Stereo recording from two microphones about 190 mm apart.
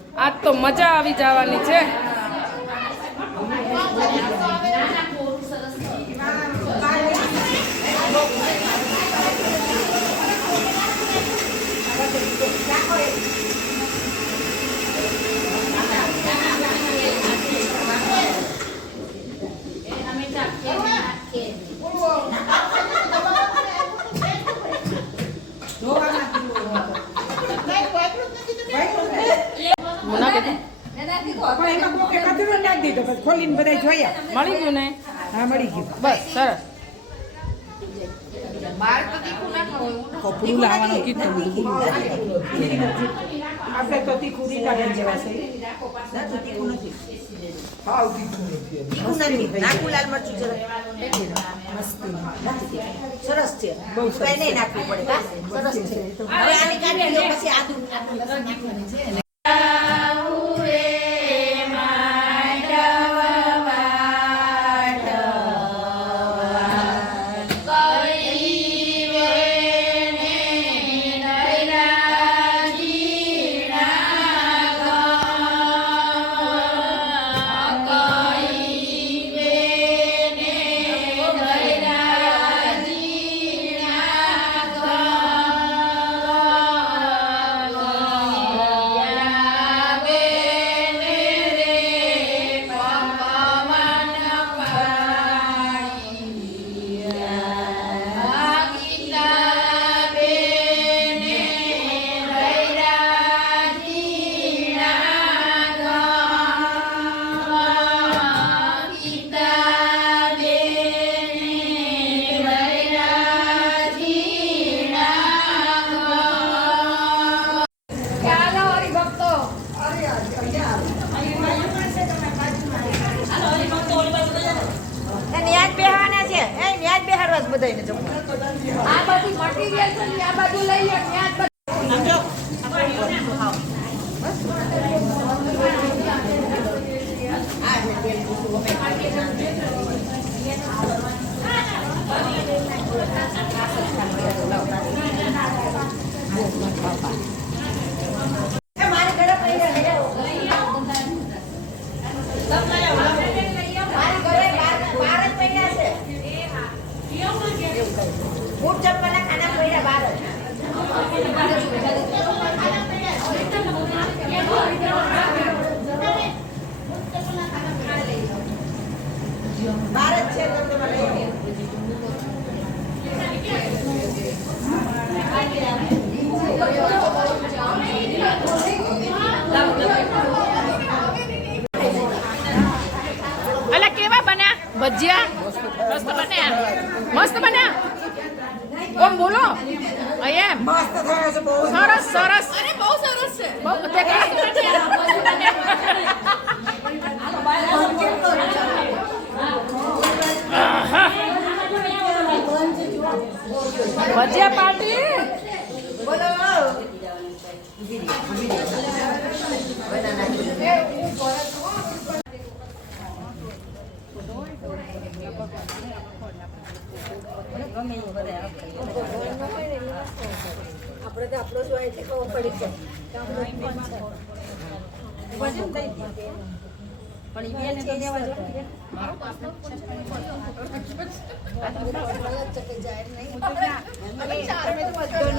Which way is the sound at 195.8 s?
10° left (ahead or behind).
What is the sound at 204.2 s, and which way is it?
Speech, 15° right (ahead or behind).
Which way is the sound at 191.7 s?
Centre (ahead or behind).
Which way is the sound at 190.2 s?
5° right (ahead or behind).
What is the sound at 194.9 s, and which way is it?
Speech, 5° right (ahead or behind).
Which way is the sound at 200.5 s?
Centre (ahead or behind).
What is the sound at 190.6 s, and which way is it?
Speech, 15° left (ahead or behind).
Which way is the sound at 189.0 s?
Centre (ahead or behind).